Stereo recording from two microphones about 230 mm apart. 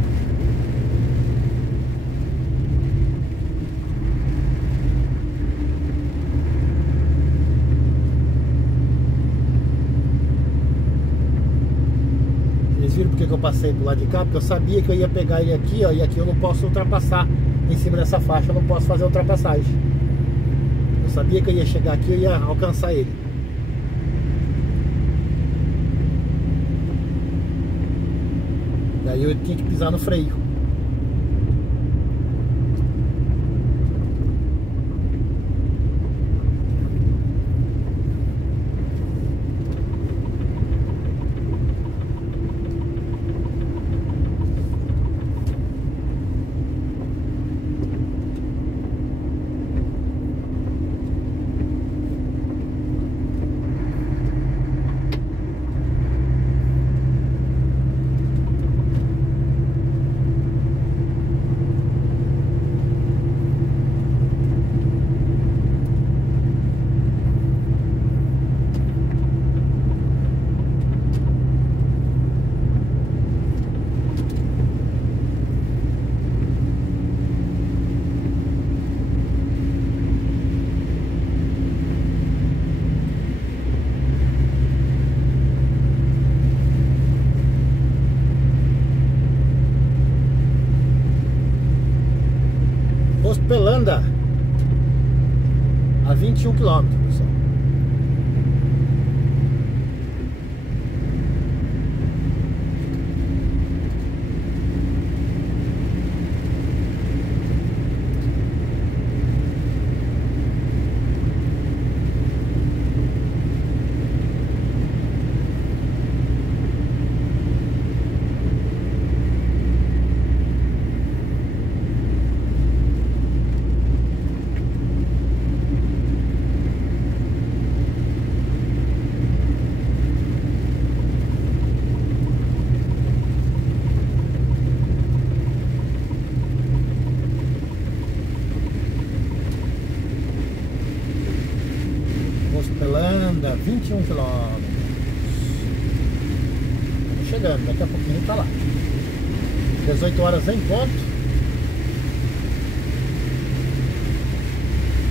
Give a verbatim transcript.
Vocês viram porque que eu passei pro lado de cá? Porque eu sabia que eu ia pegar ele aqui, ó, e aqui eu não posso ultrapassar. Em cima dessa faixa eu não posso fazer ultrapassagem. Eu sabia que eu ia chegar aqui e eu ia alcançar ele. E aí eu tinha que pisar no freio. Pelanda a vinte e um quilômetros, pessoal. Pelanda, vinte e um quilômetros. Estamos chegando, daqui a pouquinho está lá. dezoito horas em ponto.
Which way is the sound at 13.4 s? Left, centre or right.
Centre.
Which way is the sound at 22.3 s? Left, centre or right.
Centre.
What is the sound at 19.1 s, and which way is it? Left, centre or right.
Speech, centre.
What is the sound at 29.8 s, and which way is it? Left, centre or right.
Speech, left.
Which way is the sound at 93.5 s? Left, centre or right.
Centre.